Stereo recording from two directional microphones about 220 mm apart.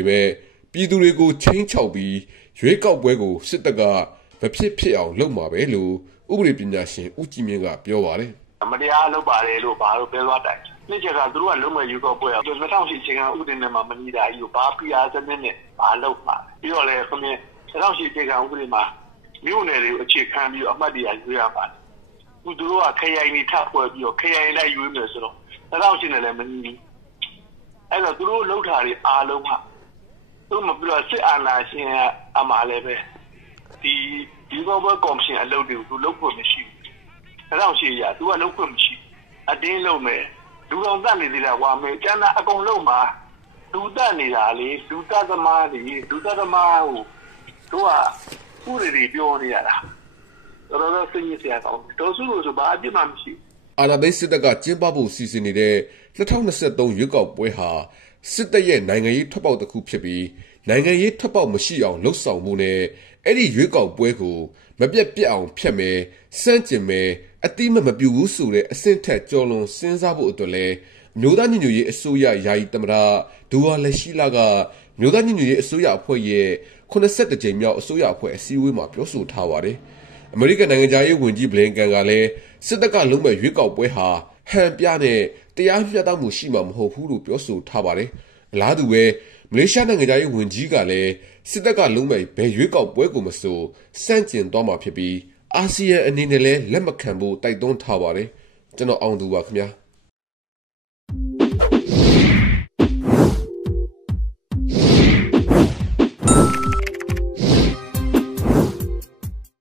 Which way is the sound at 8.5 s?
30° right (ahead or behind).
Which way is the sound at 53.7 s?
45° right (ahead or behind).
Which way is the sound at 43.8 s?
30° right (ahead or behind).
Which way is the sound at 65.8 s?
45° right (ahead or behind).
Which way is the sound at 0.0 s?
40° right (ahead or behind).